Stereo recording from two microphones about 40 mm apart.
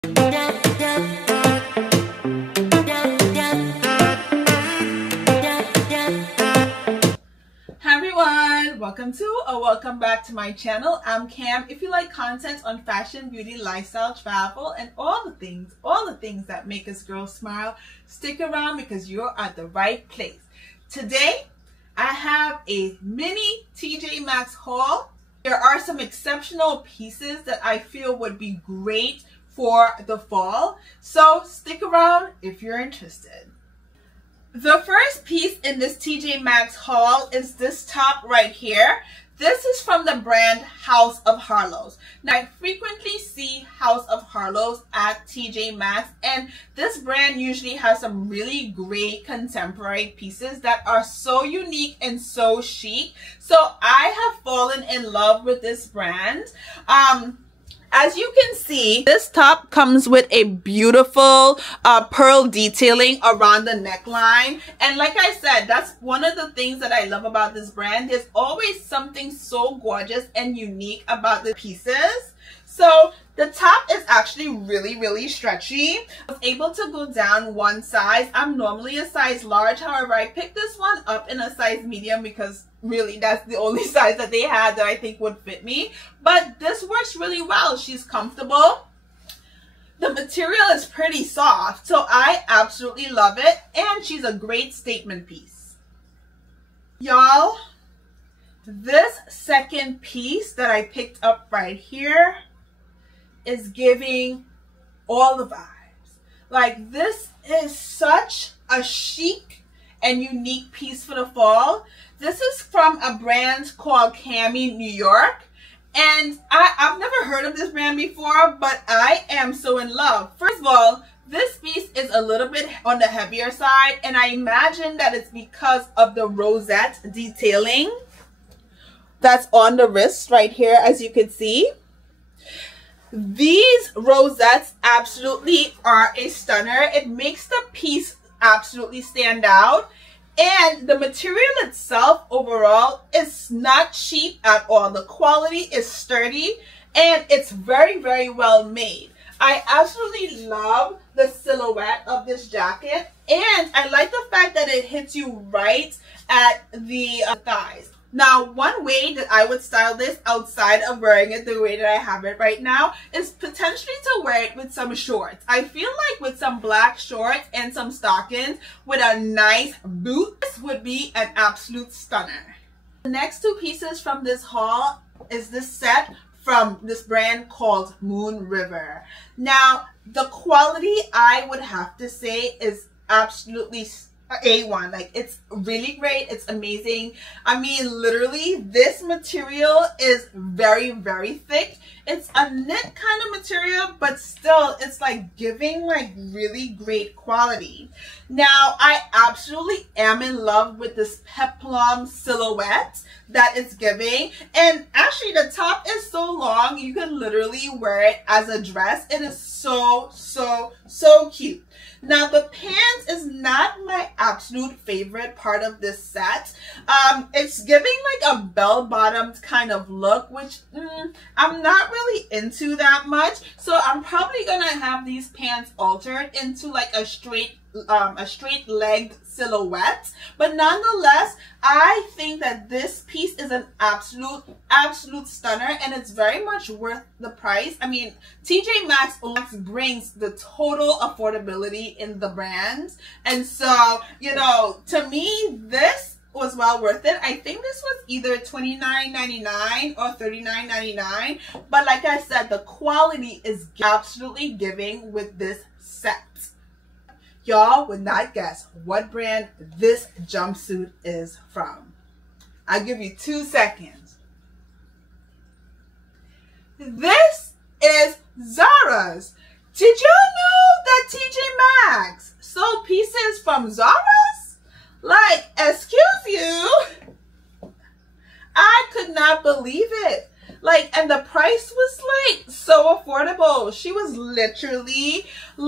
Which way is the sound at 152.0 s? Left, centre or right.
Right.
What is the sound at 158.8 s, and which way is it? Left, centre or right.
Speech, centre.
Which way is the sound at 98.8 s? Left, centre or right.
Centre.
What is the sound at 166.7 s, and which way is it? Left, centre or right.
A woman's voice, centre.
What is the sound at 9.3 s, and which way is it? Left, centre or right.
Speech, centre.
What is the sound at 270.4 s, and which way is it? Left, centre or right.
A child's voice, centre.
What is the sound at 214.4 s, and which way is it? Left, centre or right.
Speech, centre.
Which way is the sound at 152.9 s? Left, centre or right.
Centre.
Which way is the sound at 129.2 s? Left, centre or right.
Centre.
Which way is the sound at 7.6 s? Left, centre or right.
Centre.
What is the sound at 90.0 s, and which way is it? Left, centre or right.
A woman's voice, centre.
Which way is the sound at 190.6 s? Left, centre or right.
Centre.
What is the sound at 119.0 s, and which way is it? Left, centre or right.
A woman's voice, centre.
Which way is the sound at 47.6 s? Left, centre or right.
Centre.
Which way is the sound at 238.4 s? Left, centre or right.
Centre.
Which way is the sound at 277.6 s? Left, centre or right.
Centre.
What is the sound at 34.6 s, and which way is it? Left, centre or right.
A woman's voice, centre.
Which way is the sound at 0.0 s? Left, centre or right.
Centre.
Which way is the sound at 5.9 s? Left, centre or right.
Centre.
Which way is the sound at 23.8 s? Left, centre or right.
Centre.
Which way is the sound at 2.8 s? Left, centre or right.
Centre.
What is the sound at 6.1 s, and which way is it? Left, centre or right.
Music, centre.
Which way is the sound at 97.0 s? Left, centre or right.
Centre.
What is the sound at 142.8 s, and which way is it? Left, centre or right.
A woman's voice, centre.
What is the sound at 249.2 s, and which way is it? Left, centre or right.
A woman's voice, centre.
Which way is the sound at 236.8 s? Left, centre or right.
Centre.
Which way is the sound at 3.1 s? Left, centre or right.
Centre.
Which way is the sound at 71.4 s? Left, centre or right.
Centre.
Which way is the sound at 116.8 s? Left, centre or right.
Centre.